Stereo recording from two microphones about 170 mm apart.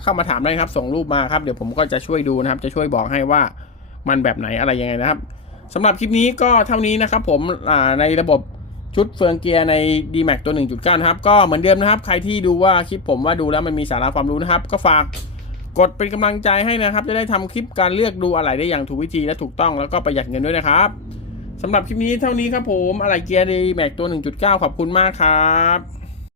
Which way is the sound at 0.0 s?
35° left (ahead or behind).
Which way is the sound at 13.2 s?
30° left (ahead or behind).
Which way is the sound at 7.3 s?
30° left (ahead or behind).